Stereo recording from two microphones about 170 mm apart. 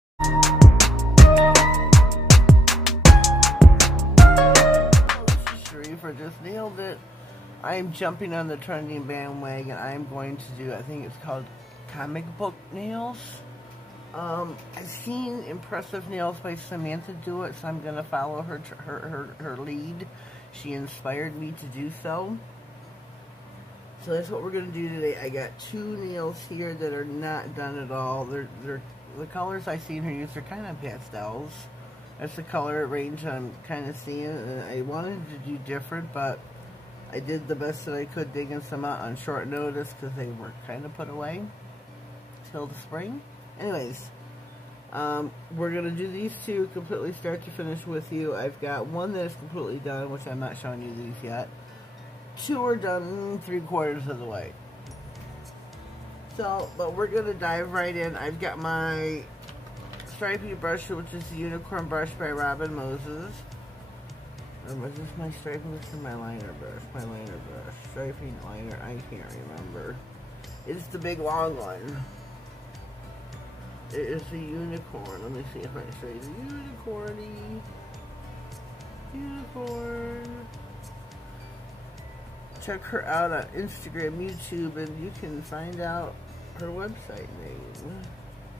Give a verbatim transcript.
I just nailed it. I'm jumping on the trending bandwagon. I'm going to do, I think it's called comic book nails. Um, I've seen Impressive Nails by Samantha do it, so I'm going to follow her, her, her, her lead. She inspired me to do so. So that's what we're going to do today. I got two nails here that are not done at all. They're, they're, the colors I seen her use are kind of pastels. That's the color range I'm kind of seeing. And I wanted to do different, but I did the best that I could digging some out on short notice because they were kind of put away till the spring. Anyways, um, we're going to do these two completely start to finish with you. I've got one that is completely done, which I'm not showing you these yet. Two are done three quarters of the way. So, but we're going to dive right in. I've got my stripey brush, which is the Unicorn Brush by Robin Moses. Or was this my striping? This is my liner brush. My liner brush. Striping liner. I can't remember. It's the big long one. It is the Unicorn. Let me see if I can show you the Unicorny. Unicorn. Check her out on Instagram, YouTube, and you can find out her website name.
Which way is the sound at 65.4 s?
15° left (ahead or behind).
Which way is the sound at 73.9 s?
5° left (ahead or behind).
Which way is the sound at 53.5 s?
10° left (ahead or behind).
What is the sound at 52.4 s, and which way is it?
Speech, 25° left (ahead or behind).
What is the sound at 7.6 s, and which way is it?
A woman's voice, 5° left (ahead or behind).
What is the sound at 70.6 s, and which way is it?
Speech, 15° left (ahead or behind).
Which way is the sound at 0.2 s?
Centre (ahead or behind).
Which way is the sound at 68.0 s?
10° left (ahead or behind).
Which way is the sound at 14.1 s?
10° left (ahead or behind).